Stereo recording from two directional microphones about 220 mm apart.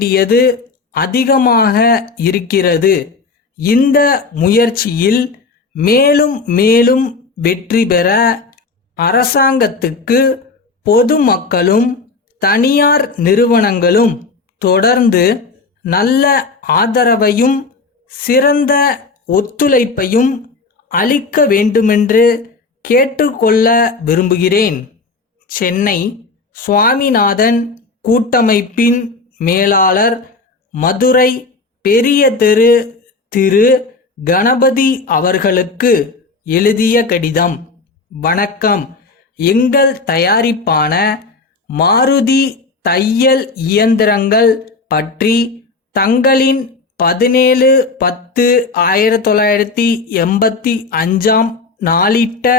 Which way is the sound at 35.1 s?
40° left (ahead or behind).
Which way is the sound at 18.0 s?
40° left (ahead or behind).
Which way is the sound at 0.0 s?
45° left (ahead or behind).